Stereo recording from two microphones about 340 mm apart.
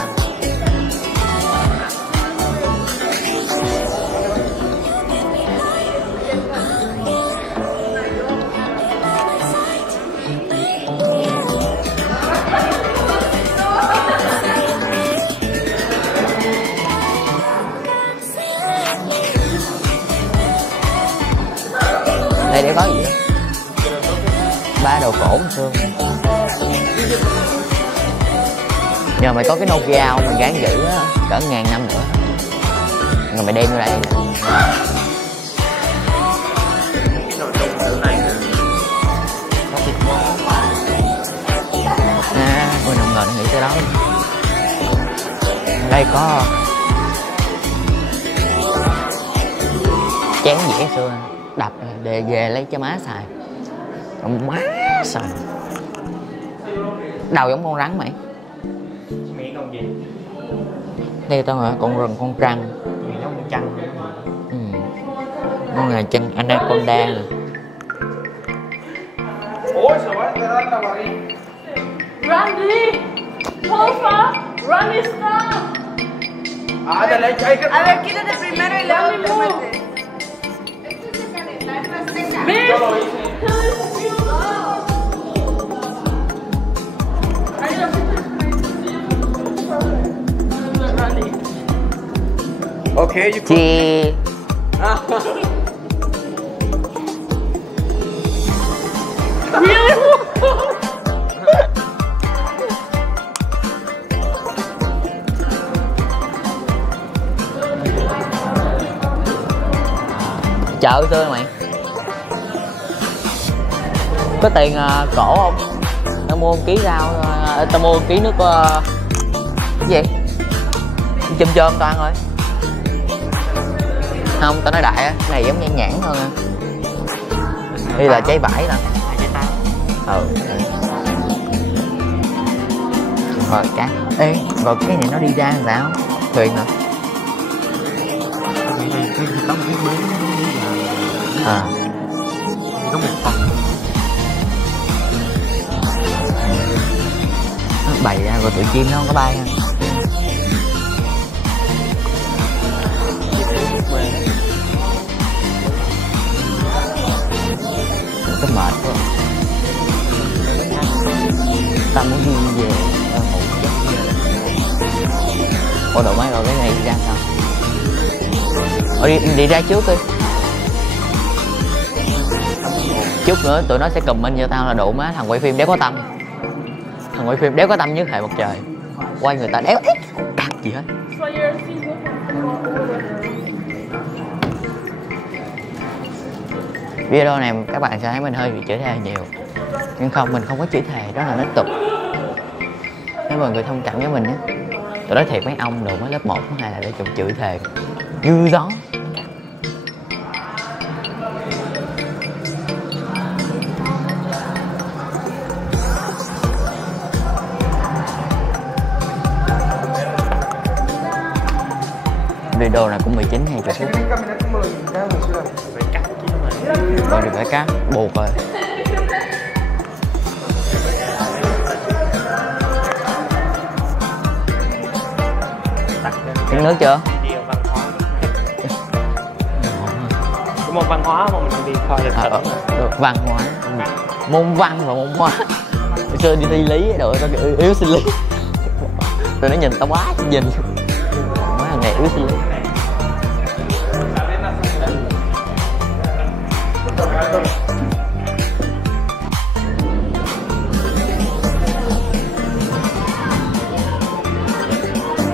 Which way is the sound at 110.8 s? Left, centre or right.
Centre.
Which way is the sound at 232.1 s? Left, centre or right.
Centre.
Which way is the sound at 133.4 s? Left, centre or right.
Centre.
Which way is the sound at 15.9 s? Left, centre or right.
Right.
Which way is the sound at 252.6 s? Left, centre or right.
Left.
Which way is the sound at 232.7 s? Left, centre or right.
Centre.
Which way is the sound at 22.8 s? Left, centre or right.
Centre.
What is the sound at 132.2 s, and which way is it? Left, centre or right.
Music, left.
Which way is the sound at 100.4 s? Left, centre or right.
Centre.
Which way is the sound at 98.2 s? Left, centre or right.
Right.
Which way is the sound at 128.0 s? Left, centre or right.
Centre.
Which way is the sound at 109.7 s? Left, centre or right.
Left.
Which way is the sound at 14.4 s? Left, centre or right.
Left.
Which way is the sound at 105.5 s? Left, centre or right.
Right.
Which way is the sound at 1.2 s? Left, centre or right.
Right.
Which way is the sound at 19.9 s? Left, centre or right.
Left.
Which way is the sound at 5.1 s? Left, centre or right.
Left.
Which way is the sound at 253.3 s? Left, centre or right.
Left.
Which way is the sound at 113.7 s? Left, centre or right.
Right.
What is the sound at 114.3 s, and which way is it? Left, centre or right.
Speech, centre.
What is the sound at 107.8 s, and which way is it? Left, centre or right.
Music, centre.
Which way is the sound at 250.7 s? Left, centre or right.
Right.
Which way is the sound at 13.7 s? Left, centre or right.
Centre.